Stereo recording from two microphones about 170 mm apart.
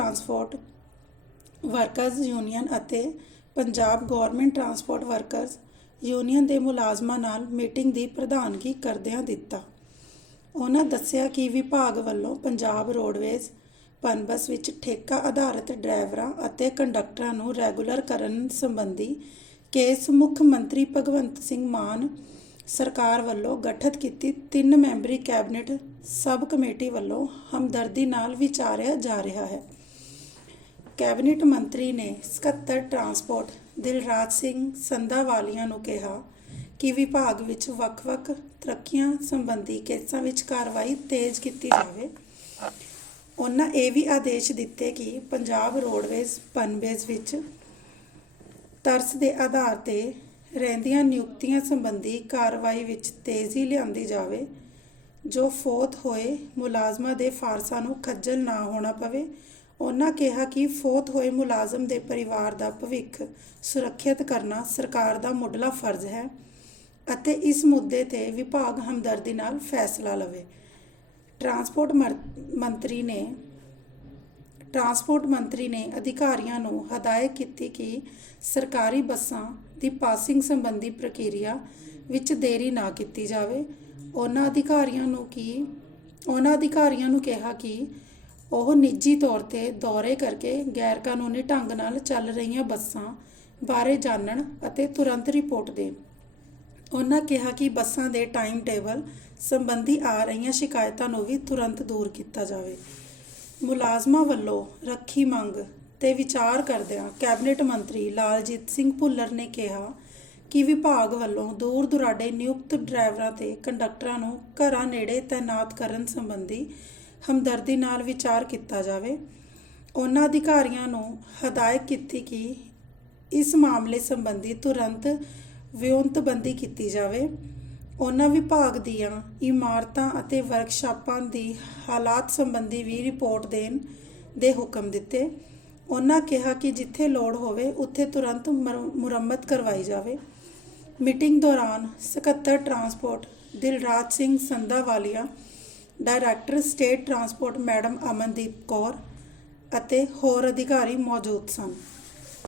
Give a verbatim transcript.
Transport workers union ਅਤੇ Punjab government transport workers union ਦੇ ਮੁਲਾਜ਼ਮਾਂ ਨਾਲ ਮੀਟਿੰਗ ਦੀ ਪ੍ਰਧਾਨਗੀ ਕਰਦਿਆਂ ਦਿੱਤਾ। ਉਹਨਾਂ ਦੱਸਿਆ ਕਿ ਵਿਭਾਗ ਵੱਲੋਂ ਪੰਜਾਬ ਰੋਡਵੇਜ਼ ਪਨਬਸ ਵਿੱਚ ਠੇਕਾ ਆਧਾਰਿਤ ਡਰਾਈਵਰਾਂ ਅਤੇ ਕੰਡਕਟਰਾਂ ਨੂੰ ਰੈਗੂਲਰ ਕਰਨ ਸੰਬੰਧੀ ਕੇਸ ਮੁੱਖ ਮੰਤਰੀ ਭਗਵੰਤ ਸਿੰਘ ਮਾਨ ਸਰਕਾਰ ਵੱਲੋਂ ਗਠਿਤ ਕੀਤੀ ਤਿੰਨ ਮੈਂਬਰੀ ਕੈਬਨਿਟ ਸਬ ਕਮੇਟੀ ਵੱਲੋਂ ਹਮਦਰਦੀ ਨਾਲ ਵਿਚਾਰਿਆ ਜਾ ਰਿਹਾ ਹੈ। ਕੈਬਨਿਟ ਮੰਤਰੀ ਨੇ ਸਕੱਤਰ ਟਰਾਂਸਪੋਰਟ ਦਿਲਰਾਜ ਸਿੰਘ ਸੰਧਾਵਾਲੀਆ ਨੂੰ ਕਿਹਾ ਕਿ ਵਿਭਾਗ ਵਿੱਚ ਵੱਖ-ਵੱਖ ਤਰੱਕੀਆਂ ਸੰਬੰਧੀ ਕੇਸਾਂ ਵਿੱਚ ਕਾਰਵਾਈ ਤੇਜ਼ ਕੀਤੀ ਜਾਵੇ। ਉਹਨਾਂ ਇਹ ਵੀ ਆਦੇਸ਼ ਦਿੱਤੇ ਕਿ ਪੰਜਾਬ ਰੋਡਵੇਜ਼ ਪਨਬਸ ਵਿੱਚ ਤਰਸ ਦੇ ਆਧਾਰ 'ਤੇ ਰਹਿੰਦੀਆਂ ਨਿਯੁਕਤੀਆਂ ਸੰਬੰਧੀ ਕਾਰਵਾਈ ਵਿੱਚ ਤੇਜ਼ੀ ਲਿਆਂਦੀ ਜਾਵੇ, ਜੋ ਫੌਤ ਹੋਏ ਮੁਲਾਜ਼ਮਾਂ ਦੇ ਵਾਰਸਾਂ ਨੂੰ ਖੱਜਲ ਨਾ ਹੋਣਾ ਪਵੇ। ਉਹਨਾਂ ਕਿਹਾ ਕਿ ਫੌਤ ਹੋਏ ਮੁਲਾਜ਼ਮ ਦੇ ਪਰਿਵਾਰ ਦਾ ਭਵਿੱਖ ਸੁਰੱਖਿਅਤ ਕਰਨਾ ਸਰਕਾਰ ਦਾ ਮੁੱਢਲਾ ਫਰਜ਼ ਹੈ ਅਤੇ ਇਸ ਮੁੱਦੇ 'ਤੇ ਵਿਭਾਗ ਹਮਦਰਦੀ ਨਾਲ ਫੈਸਲਾ ਲਵੇ। ਟਰਾਂਸਪੋਰਟ ਮੰਤਰੀ ਨੇ ਟਰਾਂਸਪੋਰਟ ਮੰਤਰੀ ਨੇ ਅਧਿਕਾਰੀਆਂ ਨੂੰ ਹਦਾਇਤ ਕੀਤੀ ਕਿ ਸਰਕਾਰੀ ਬੱਸਾਂ ਦੀ ਪਾਸਿੰਗ ਸੰਬੰਧੀ ਪ੍ਰਕਿਰਿਆ ਵਿੱਚ ਦੇਰੀ ਨਾ ਕੀਤੀ ਜਾਵੇ। ਉਹਨਾਂ ਅਧਿਕਾਰੀਆਂ ਨੂੰ ਕਿ ਉਹਨਾਂ ਅਧਿਕਾਰੀਆਂ ਨੂੰ ਕਿਹਾ ਕਿ ਉਹ ਨਿੱਜੀ ਤੌਰ 'ਤੇ ਦੌਰੇ ਕਰਕੇ ਗੈਰ ਕਾਨੂੰਨੀ ਢੰਗ ਨਾਲ ਚੱਲ ਰਹੀਆਂ ਬੱਸਾਂ ਬਾਰੇ ਜਾਣਨ ਅਤੇ ਤੁਰੰਤ ਰਿਪੋਰਟ ਦੇਣ। ਉਹਨਾਂ ਕਿਹਾ ਕਿ ਬੱਸਾਂ ਦੇ ਟਾਈਮ ਟੇਬਲ ਸੰਬੰਧੀ ਆ ਰਹੀਆਂ ਸ਼ਿਕਾਇਤਾਂ ਨੂੰ ਵੀ ਤੁਰੰਤ ਦੂਰ ਕੀਤਾ ਜਾਵੇ। ਮੁਲਾਜ਼ਮਾਂ ਵੱਲੋਂ ਰੱਖੀ ਮੰਗ 'ਤੇ ਵਿਚਾਰ ਕਰਦਿਆਂ ਕੈਬਨਿਟ ਮੰਤਰੀ ਲਾਲਜੀਤ ਸਿੰਘ ਭੁੱਲਰ ਨੇ ਕਿਹਾ ਕਿ ਵਿਭਾਗ ਵੱਲੋਂ ਦੂਰ ਦੁਰਾਡੇ ਨਿਯੁਕਤ ਡਰਾਈਵਰਾਂ ਤੇ ਕੰਡਕਟਰਾਂ ਨੂੰ ਘਰਾਂ ਨੇੜੇ ਤੈਨਾਤ ਕਰਨ ਸੰਬੰਧੀ ਹਮਦਰਦੀ ਨਾਲ ਵਿਚਾਰ ਕੀਤਾ ਜਾਵੇ। ਉਹਨਾਂ ਅਧਿਕਾਰੀਆਂ ਨੂੰ ਹਦਾਇਤ ਕੀਤੀ ਕਿ ਇਸ ਮਾਮਲੇ ਸੰਬੰਧੀ ਤੁਰੰਤ ਵਿਉਂਤਬੰਦੀ ਕੀਤੀ ਜਾਵੇ। ਉਹਨਾਂ ਵਿਭਾਗ ਦੀਆਂ ਇਮਾਰਤਾਂ ਅਤੇ ਵਰਕਸ਼ਾਪਾਂ ਦੀ ਹਾਲਾਤ ਸੰਬੰਧੀ ਵੀ ਰਿਪੋਰਟ ਦੇਣ ਦੇ ਹੁਕਮ ਦਿੱਤੇ। ਉਹਨਾਂ ਕਿਹਾ ਕਿ ਜਿੱਥੇ ਲੋੜ ਹੋਵੇ ਉੱਥੇ ਤੁਰੰਤ ਮੁਰੰਮਤ ਕਰਵਾਈ ਜਾਵੇ। ਮੀਟਿੰਗ ਦੌਰਾਨ ਸਕੱਤਰ transport Dilraj Singh Sandhawalia, director state transport madam Amandeep Kaur ਅਤੇ ਹੋਰ ਅਧਿਕਾਰੀ ਮੌਜੂਦ ਸਨ।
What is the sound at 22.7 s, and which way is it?
A woman's voice, 40° left (ahead or behind).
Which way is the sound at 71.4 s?
50° left (ahead or behind).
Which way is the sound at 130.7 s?
50° left (ahead or behind).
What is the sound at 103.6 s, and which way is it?
A woman's voice, 50° left (ahead or behind).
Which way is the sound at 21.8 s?
40° left (ahead or behind).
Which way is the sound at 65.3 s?
50° left (ahead or behind).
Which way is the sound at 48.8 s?
50° left (ahead or behind).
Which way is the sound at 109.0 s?
50° left (ahead or behind).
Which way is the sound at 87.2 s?
50° left (ahead or behind).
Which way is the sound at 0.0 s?
40° left (ahead or behind).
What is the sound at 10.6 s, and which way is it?
A woman's voice, 40° left (ahead or behind).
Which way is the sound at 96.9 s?
50° left (ahead or behind).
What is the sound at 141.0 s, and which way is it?
A woman's voice, 50° left (ahead or behind).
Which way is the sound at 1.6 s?
40° left (ahead or behind).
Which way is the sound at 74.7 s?
50° left (ahead or behind).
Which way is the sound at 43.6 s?
50° left (ahead or behind).